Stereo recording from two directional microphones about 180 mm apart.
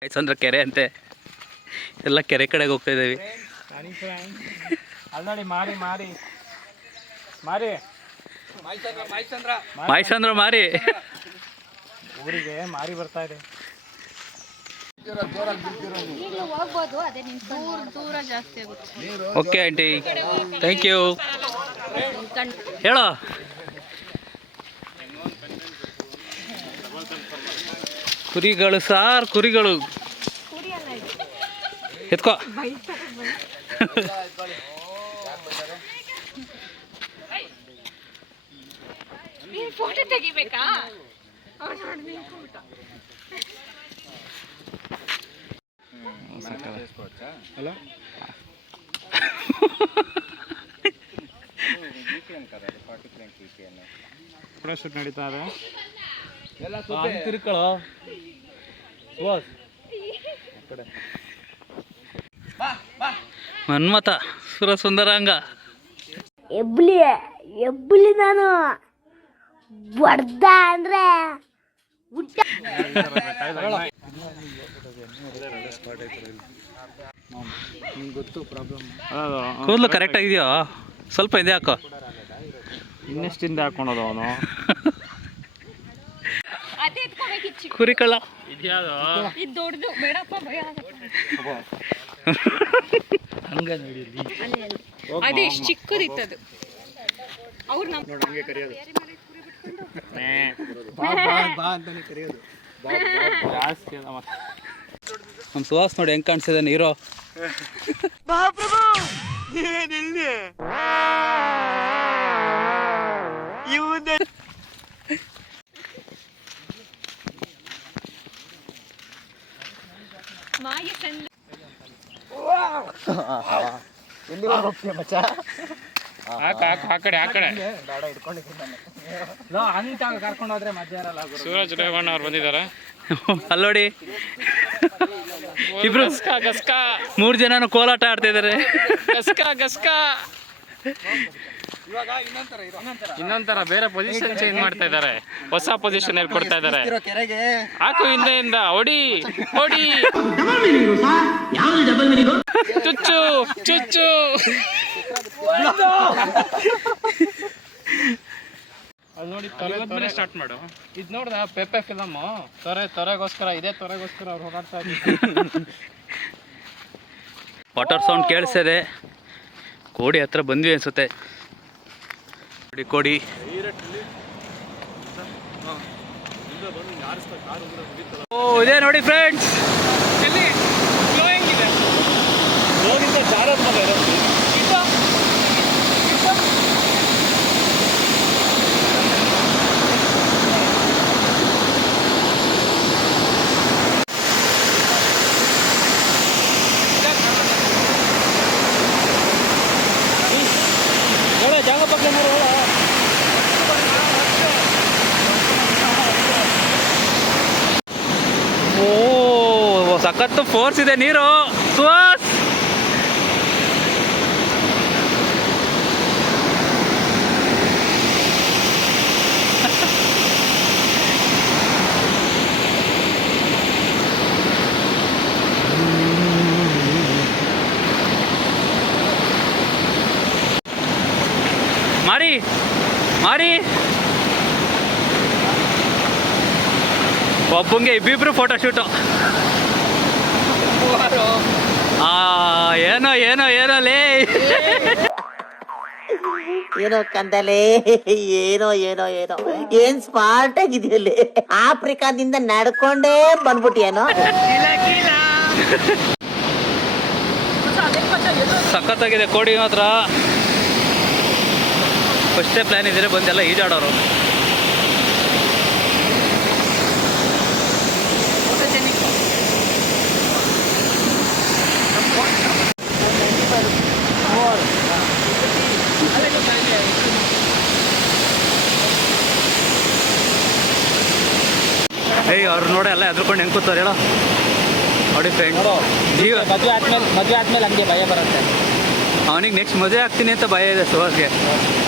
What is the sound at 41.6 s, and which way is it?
Speech, 15° right (ahead or behind).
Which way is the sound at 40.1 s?
35° right (ahead or behind).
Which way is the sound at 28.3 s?
20° right (ahead or behind).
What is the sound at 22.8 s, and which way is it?
Speech, 5° right (ahead or behind).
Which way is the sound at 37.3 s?
35° right (ahead or behind).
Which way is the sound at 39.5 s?
35° right (ahead or behind).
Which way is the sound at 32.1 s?
Centre (ahead or behind).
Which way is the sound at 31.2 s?
60° right (ahead or behind).